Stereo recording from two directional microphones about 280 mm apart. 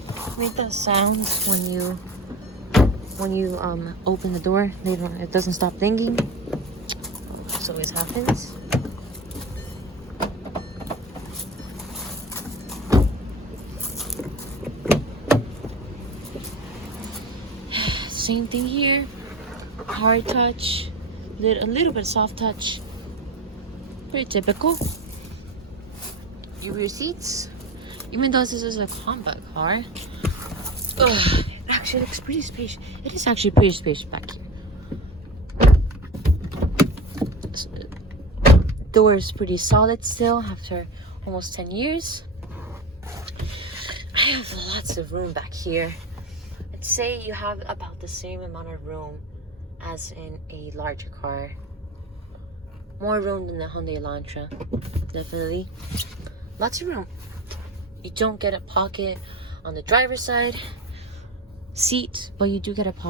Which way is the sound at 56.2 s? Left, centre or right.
Centre.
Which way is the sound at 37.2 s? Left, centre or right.
Centre.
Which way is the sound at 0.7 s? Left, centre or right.
Right.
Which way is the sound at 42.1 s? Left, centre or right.
Centre.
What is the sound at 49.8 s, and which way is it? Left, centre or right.
Speech, centre.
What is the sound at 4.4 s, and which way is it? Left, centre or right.
Speech, centre.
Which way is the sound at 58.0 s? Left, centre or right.
Centre.